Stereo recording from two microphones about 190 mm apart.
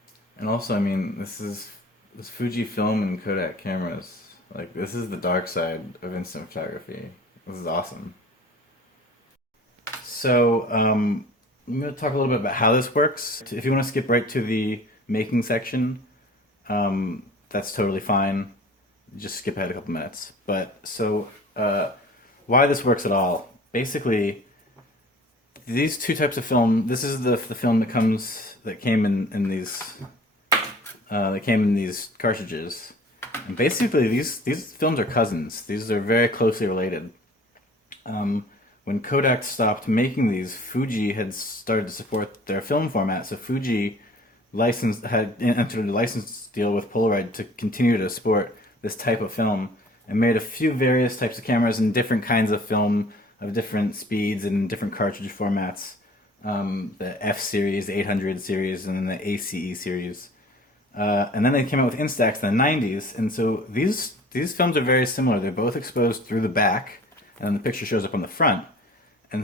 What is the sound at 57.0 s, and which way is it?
Speech, 50° left (ahead or behind).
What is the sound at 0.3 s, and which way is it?
Speech, 50° left (ahead or behind).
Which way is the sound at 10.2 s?
50° left (ahead or behind).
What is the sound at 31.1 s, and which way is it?
Speech, 50° left (ahead or behind).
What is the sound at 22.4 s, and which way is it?
Speech, 45° left (ahead or behind).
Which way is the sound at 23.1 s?
45° left (ahead or behind).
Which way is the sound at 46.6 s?
45° left (ahead or behind).